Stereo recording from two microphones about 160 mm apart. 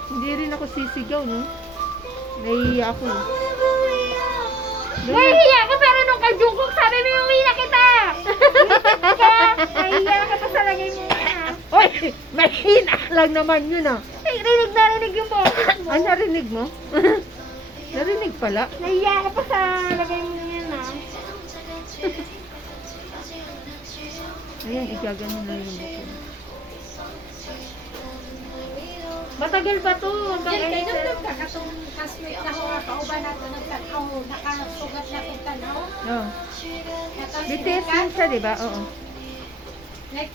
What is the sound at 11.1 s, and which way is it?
Speech, 25° left (ahead or behind).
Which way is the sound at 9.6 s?
25° left (ahead or behind).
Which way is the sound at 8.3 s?
25° left (ahead or behind).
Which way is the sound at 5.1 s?
5° left (ahead or behind).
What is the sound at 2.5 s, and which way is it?
Speech, 25° left (ahead or behind).